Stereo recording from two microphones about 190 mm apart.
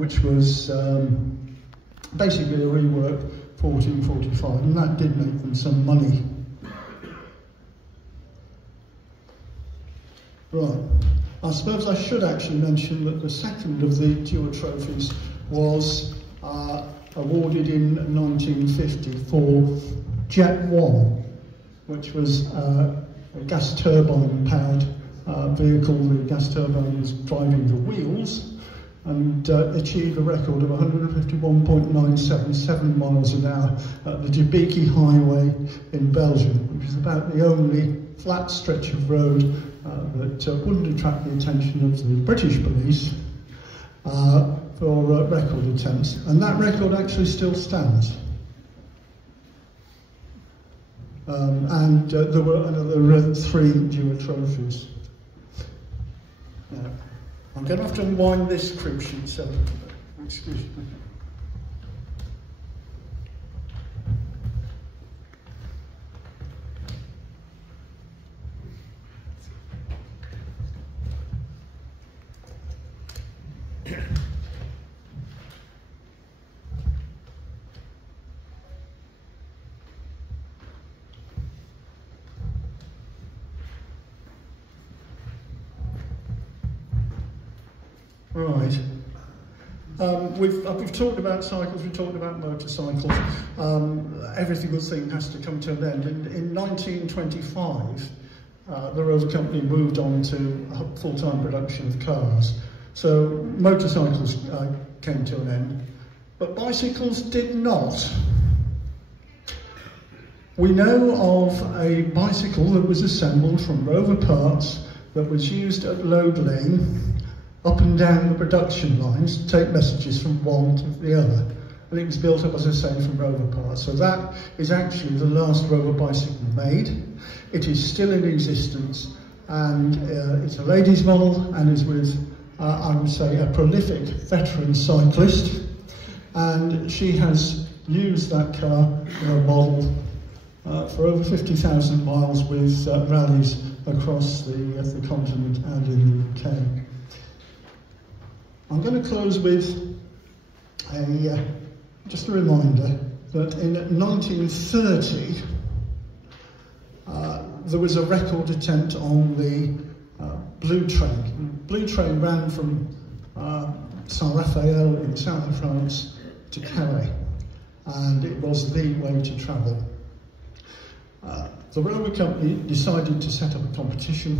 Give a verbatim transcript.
which was um, basically a rework fourteen forty-five, and that did make them some money. Right, I suppose I should actually mention that the second of the Dewar trophies was uh, awarded in nineteen fifty for Jet one, which was uh, a gas turbine powered uh, vehicle. The gas turbine was driving the wheels, and uh, achieved a record of one hundred fifty-one point nine seven seven miles an hour at the Debeke Highway in Belgium, which is about the only flat stretch of road uh, that uh, wouldn't attract the attention of the British police uh, for uh, record attempts. And that record actually still stands. Um, and uh, there were another uh, three Dewar trophies. Now, I'm going to have to unwind this crib sheet, so excuse me. Right. Um, we've, uh, we've talked about cycles, we've talked about motorcycles. Um, every single thing has to come to an end. In, in nineteen twenty-five, uh, the Rover Company moved on to full-time production of cars. So motorcycles uh, came to an end, but bicycles did not. We know of a bicycle that was assembled from Rover parts that was used at load lane up and down the production lines to take messages from one to the other. And it was built up, as I say, from Rover parts. So that is actually the last Rover bicycle made. It is still in existence, and uh, it's a ladies' model, and is with, uh, I would say, a prolific veteran cyclist. And she has used that car, her model, uh, for over fifty thousand miles with uh, rallies across the, uh, the continent and in the U K. I'm going to close with a, uh, just a reminder that in nineteen thirty, uh, there was a record attempt on the uh, Blue Train. Blue Train ran from uh, Saint Raphael in south of France to Calais, and it was the way to travel. Uh, the Rover Company decided to set up a competition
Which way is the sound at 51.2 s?
15° right (ahead or behind).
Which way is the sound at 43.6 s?
15° right (ahead or behind).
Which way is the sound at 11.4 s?
20° right (ahead or behind).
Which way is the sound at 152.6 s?
20° right (ahead or behind).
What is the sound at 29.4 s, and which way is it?
A woman's voice, 15° right (ahead or behind).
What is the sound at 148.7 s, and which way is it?
A man's voice, 20° right (ahead or behind).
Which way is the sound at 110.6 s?
15° right (ahead or behind).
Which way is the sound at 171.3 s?
15° right (ahead or behind).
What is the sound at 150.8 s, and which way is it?
A man's voice, 20° right (ahead or behind).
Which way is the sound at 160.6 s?
20° right (ahead or behind).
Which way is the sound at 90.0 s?
15° right (ahead or behind).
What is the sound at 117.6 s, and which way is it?
A man's voice, 15° right (ahead or behind).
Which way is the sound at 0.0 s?
20° right (ahead or behind).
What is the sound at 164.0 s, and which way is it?
A man's voice, 20° right (ahead or behind).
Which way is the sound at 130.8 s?
15° right (ahead or behind).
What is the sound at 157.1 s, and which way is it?
A man's voice, 20° right (ahead or behind).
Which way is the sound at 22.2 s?
15° right (ahead or behind).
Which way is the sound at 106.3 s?
15° right (ahead or behind).